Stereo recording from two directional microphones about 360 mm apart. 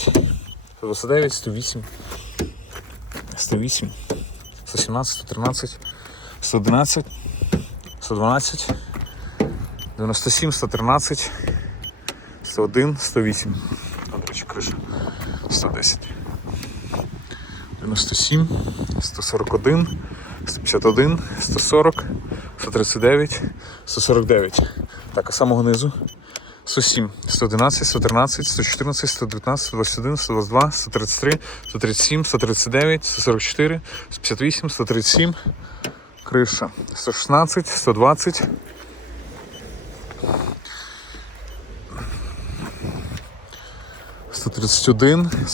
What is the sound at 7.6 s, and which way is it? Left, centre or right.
Vehicle, centre.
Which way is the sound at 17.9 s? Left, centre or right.
Centre.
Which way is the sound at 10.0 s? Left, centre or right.
Centre.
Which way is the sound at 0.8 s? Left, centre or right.
Centre.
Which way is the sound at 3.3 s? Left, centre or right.
Centre.